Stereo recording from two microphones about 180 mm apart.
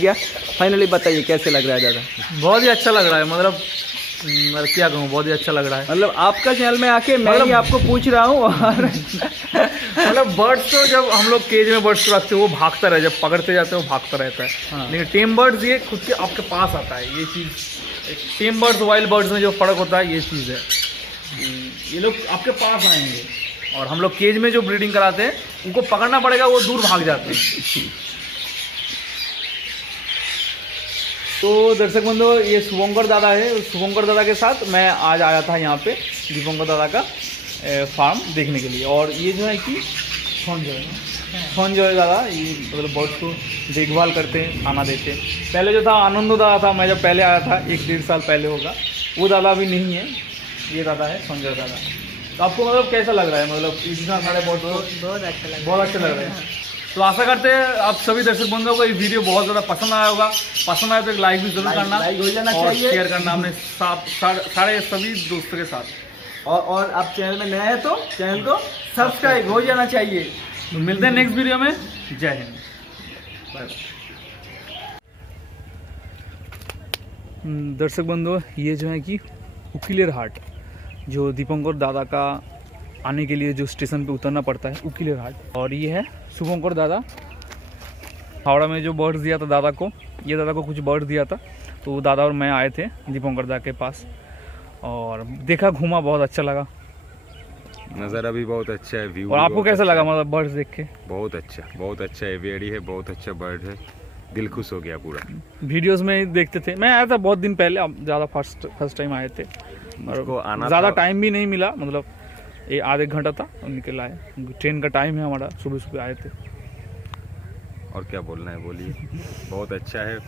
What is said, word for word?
गया। फाइनली बताइए कैसे लग रहा है दादा? बहुत ही अच्छा लग रहा है, मतलब क्या कहूँ, बहुत ही अच्छा लग रहा है। मतलब आपका चैनल में आके मैं मतलब, ही आपको पूछ रहा हूँ और मतलब बर्ड्स तो जब हम लोग केज में बर्ड्स को रखते हैं वो भागता रहे, जब पकड़ते जाते हैं वो भागता रहता है। हाँ। लेकिन टेम बर्ड्स ये खुद के आपके पास आता है, ये चीज़ टेम बर्ड्स वाइल्ड बर्ड्स में जो फर्क होता है ये चीज़ है। ये लोग आपके पास आएंगे और हम लोग केज में जो ब्रीडिंग कराते हैं उनको पकड़ना पड़ेगा, वो दूर भाग जाते हैं। तो दर्शक बंधु, ये शुभंकर दादा है, शुभंकर दादा के साथ मैं आज आया था यहाँ पे दीपंकर दादा का फार्म देखने के लिए। और ये जो है कि संजय संजय दादा ये मतलब बर्ड्स को देखभाल करते हैं, खाना देते हैं। पहले जो था आनंद दादा था, मैं जब पहले आया था एक डेढ़ साल पहले होगा, वो दादा भी नहीं है, ये दादा है संजय दादा। तो आपको मतलब कैसा लग रहा है? मतलब इतना सारे बर्ड्स बहुत अच्छा लग बहुत अच्छा लग रहा है। तो आशा करते हैं आप सभी दर्शक बंधुओं को ये वीडियो बहुत ज़्यादा पसंद आया होगा। पसंद आया तो एक लाइक भी जरूर करना, लाइक हो जाना और चाहिए, शेयर करना अपने सारे सभी दोस्तों के साथ। और और आप चैनल में नए हैं तो चैनल को सब्सक्राइब हो जाना चाहिए। तो मिलते हैं नेक्स्ट वीडियो में। जय हिंद, बाय बाय। दर्शक बंधुओं, ये जो है कि उकीलेर हाट, जो दीपंकर दादा का आने के लिए जो स्टेशन पे उतरना पड़ता है, उकीलेर हाट। और ये है शुभंकर दादा, हावड़ा में जो बर्ड्स दिया था दादा को, ये दादा को कुछ बर्ड्स दिया था, तो दादा और मैं आए थे दीपंकर दादा के पास और देखा, घूमा, बहुत अच्छा लगा। नज़ारा भी बहुत अच्छा है, व्यू। और आपको कैसा लगा मतलब बर्ड्स देख के? बहुत अच्छा, बहुत अच्छा एवियरी है, बहुत अच्छा बर्ड है, दिल खुश हो गया पूरा। वीडियोस में देखते थे, मैं आया था बहुत दिन पहले, अब ज़्यादा फर्स्ट फर्स्ट टाइम आए थे और आना ज़्यादा टाइम भी नहीं मिला, मतलब ये आधे घंटा था निकल आए, ट्रेन का टाइम है हमारा, सुबह सुबह आए थे। और क्या बोलना है, बोलिए। बहुत अच्छा है।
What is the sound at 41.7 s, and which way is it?
A man's voice, 20° right (ahead or behind).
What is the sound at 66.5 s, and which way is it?
Speech, 10° right (ahead or behind).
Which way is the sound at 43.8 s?
25° right (ahead or behind).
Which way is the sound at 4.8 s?
15° right (ahead or behind).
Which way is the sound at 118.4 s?
5° left (ahead or behind).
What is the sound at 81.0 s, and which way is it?
Speech, 15° right (ahead or behind).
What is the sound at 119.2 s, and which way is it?
Speech, 20° right (ahead or behind).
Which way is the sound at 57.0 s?
5° left (ahead or behind).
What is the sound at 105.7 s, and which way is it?
Speech, 15° right (ahead or behind).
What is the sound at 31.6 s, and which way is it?
Speech, 25° right (ahead or behind).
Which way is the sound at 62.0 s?
25° right (ahead or behind).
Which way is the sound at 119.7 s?
15° left (ahead or behind).